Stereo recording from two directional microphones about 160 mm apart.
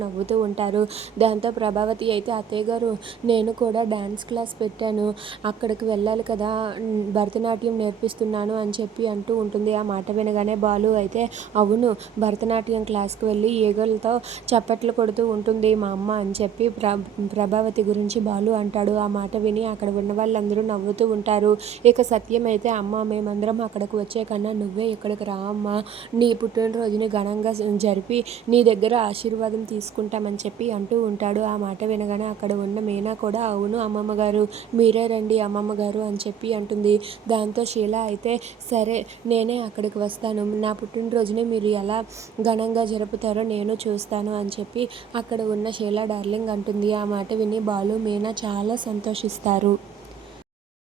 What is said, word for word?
నవ్వుతూ ఉంటారు. దాంతో ప్రభావతి అయితే అత్తయ్య గారు నేను కూడా డ్యాన్స్ క్లాస్ పెట్టాను, అక్కడికి వెళ్ళాలి కదా, భరతనాట్యం నేర్పిస్తున్నాను అని చెప్పి అంటూ ఉంటుంది. ఆ మాట వినగానే బాలు అయితే అవును భరతనాట్యం క్లాస్కి వెళ్ళి ఈగలతో చప్పట్లు కొడుతూ ఉంటుంది మా అమ్మ అని చెప్పి ప్ర ప్రభావతి గురించి బాలు అంటాడు. ఆ మాట విని అక్కడ ఉన్న వాళ్ళందరూ నవ్వుతూ ఉంటారు. ఇక సత్యం అయితే అమ్మ మేమందరం అక్కడికి వచ్చే కన్నా నువ్వే ఇక్కడికి రా అమ్మ, నీ పుట్టినరోజుని ఘనంగా జరిపి నీ దగ్గర ఆశీర్వాదం తీసుకుంటామని చెప్పి అంటూ ఉంటాడు. ఆ మాట వినగానే అక్కడ ఉన్న మీనా కూడా అవును అమ్మమ్మ గారు మీరే రండి అమ్మమ్మ గారు అని చెప్పి అంటుంది. దాంతో షీల అయితే సరే నేనే అక్కడికి వస్తాను, నా పుట్టినరోజుని మీరు ఎలా ఘనంగా జరుపుతారో నేను చూస్తాను అని చెప్పి అక్కడ ఉన్న షీల డార్లింగ్ అంటుంది. ఆ మాట విని బాలు మీనా చాలా సంతోషిస్తారు.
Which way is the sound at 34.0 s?
40° right (ahead or behind).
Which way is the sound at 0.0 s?
35° right (ahead or behind).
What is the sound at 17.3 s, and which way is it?
Speech, 40° right (ahead or behind).